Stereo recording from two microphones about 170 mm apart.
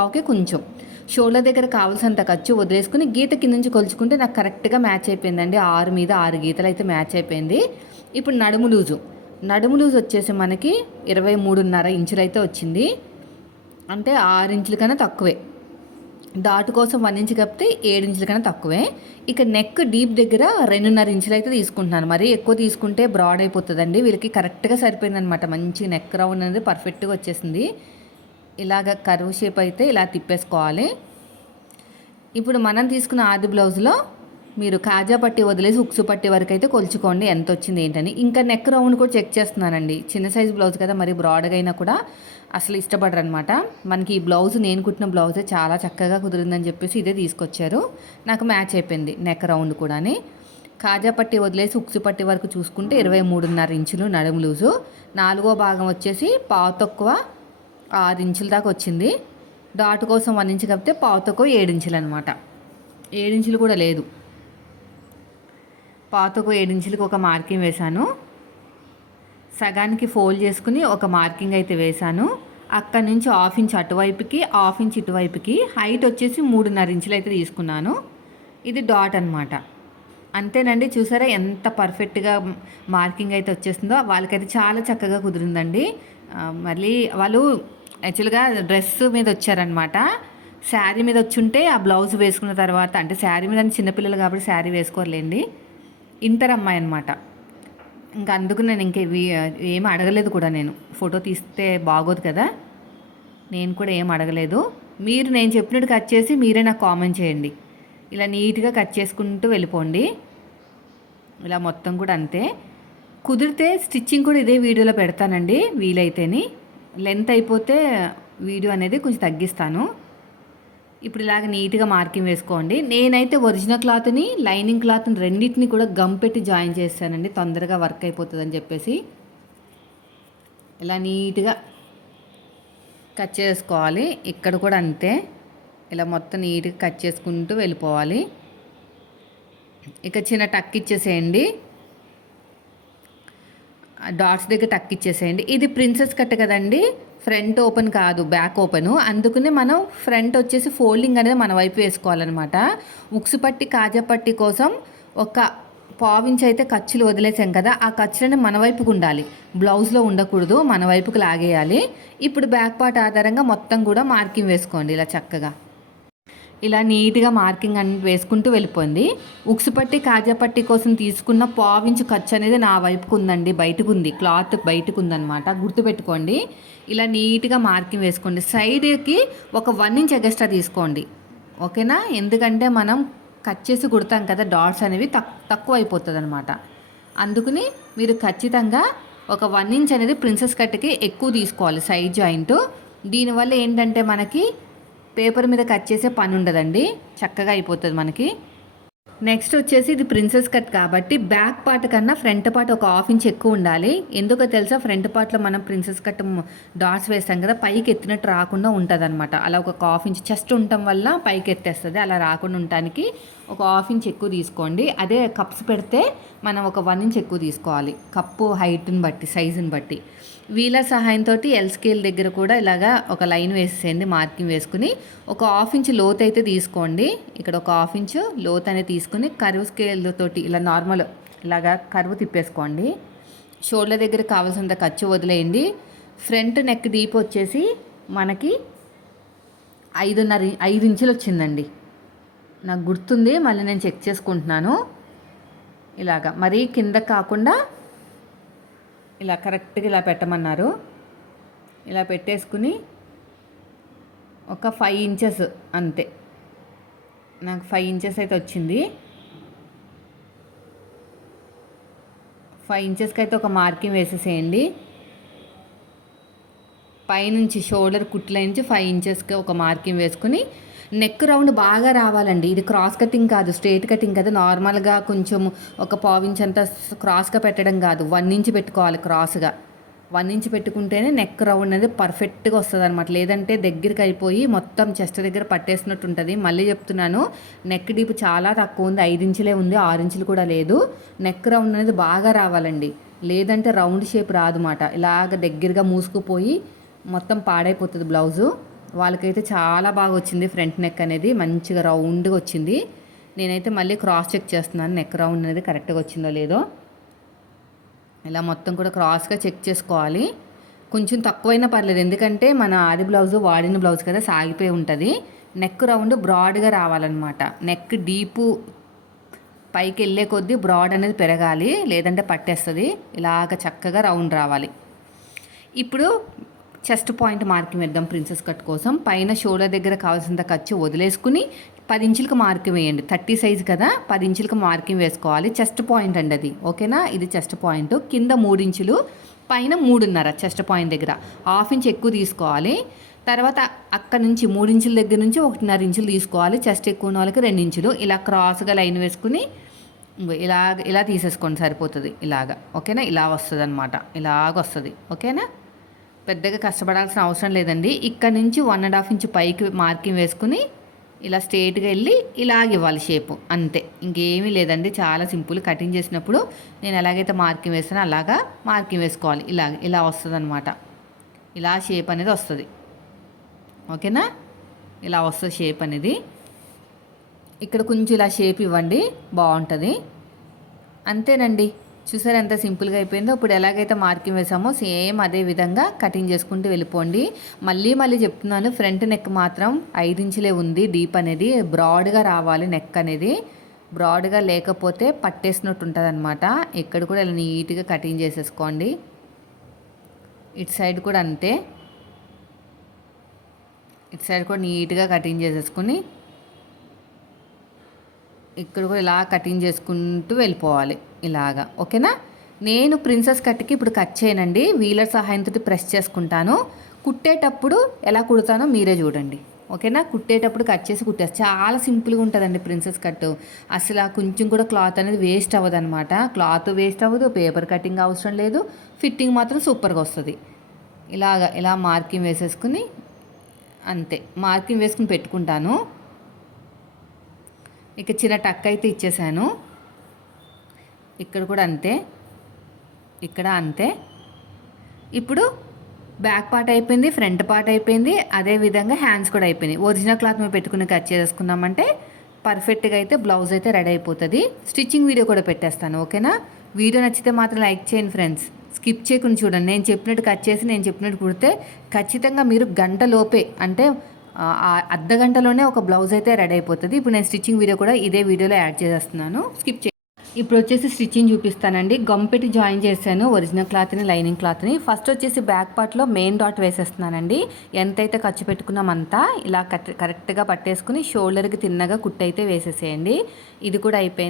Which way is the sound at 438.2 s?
50° left (ahead or behind).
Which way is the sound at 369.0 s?
45° left (ahead or behind).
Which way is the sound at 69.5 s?
45° left (ahead or behind).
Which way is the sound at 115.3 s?
45° left (ahead or behind).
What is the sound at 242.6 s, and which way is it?
A woman's voice, 35° left (ahead or behind).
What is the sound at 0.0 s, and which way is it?
A woman's voice, 45° left (ahead or behind).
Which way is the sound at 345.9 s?
45° left (ahead or behind).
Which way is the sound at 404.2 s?
50° left (ahead or behind).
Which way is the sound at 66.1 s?
45° left (ahead or behind).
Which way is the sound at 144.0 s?
45° left (ahead or behind).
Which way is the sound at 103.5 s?
45° left (ahead or behind).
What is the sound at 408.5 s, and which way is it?
A woman's voice, 50° left (ahead or behind).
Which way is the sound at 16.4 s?
45° left (ahead or behind).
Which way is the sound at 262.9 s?
40° left (ahead or behind).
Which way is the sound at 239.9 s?
35° left (ahead or behind).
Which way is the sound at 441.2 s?
50° left (ahead or behind).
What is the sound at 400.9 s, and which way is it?
A woman's voice, 40° left (ahead or behind).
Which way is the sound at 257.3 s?
40° left (ahead or behind).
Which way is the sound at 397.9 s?
45° left (ahead or behind).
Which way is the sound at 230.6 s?
40° left (ahead or behind).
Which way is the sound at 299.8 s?
50° left (ahead or behind).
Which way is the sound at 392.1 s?
45° left (ahead or behind).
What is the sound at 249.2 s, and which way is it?
A woman's voice, 35° left (ahead or behind).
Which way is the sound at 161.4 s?
50° left (ahead or behind).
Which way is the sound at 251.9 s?
35° left (ahead or behind).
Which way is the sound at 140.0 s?
50° left (ahead or behind).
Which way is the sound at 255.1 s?
40° left (ahead or behind).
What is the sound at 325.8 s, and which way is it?
A woman's voice, 45° left (ahead or behind).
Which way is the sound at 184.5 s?
45° left (ahead or behind).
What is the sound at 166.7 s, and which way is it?
A woman's voice, 40° left (ahead or behind).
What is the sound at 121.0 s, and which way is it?
A woman's voice, 40° left (ahead or behind).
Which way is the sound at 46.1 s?
50° left (ahead or behind).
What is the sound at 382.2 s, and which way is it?
A woman's voice, 40° left (ahead or behind).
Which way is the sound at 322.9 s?
50° left (ahead or behind).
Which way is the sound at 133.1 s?
45° left (ahead or behind).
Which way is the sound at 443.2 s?
50° left (ahead or behind).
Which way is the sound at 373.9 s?
45° left (ahead or behind).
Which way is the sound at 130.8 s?
45° left (ahead or behind).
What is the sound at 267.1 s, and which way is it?
A woman's voice, 45° left (ahead or behind).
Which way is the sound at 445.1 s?
50° left (ahead or behind).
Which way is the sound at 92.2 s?
45° left (ahead or behind).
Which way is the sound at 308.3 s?
45° left (ahead or behind).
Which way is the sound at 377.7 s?
40° left (ahead or behind).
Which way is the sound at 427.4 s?
55° left (ahead or behind).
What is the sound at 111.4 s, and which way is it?
A woman's voice, 45° left (ahead or behind).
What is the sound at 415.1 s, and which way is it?
A woman's voice, 45° left (ahead or behind).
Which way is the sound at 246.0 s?
35° left (ahead or behind).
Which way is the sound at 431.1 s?
50° left (ahead or behind).